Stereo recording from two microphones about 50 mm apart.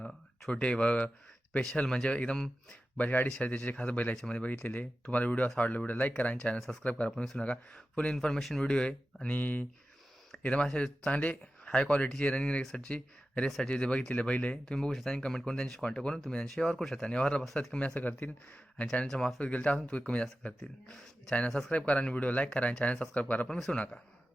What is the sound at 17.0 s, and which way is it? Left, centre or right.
Speech, centre.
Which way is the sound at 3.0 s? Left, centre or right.
Left.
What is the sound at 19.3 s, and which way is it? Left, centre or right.
Speech, left.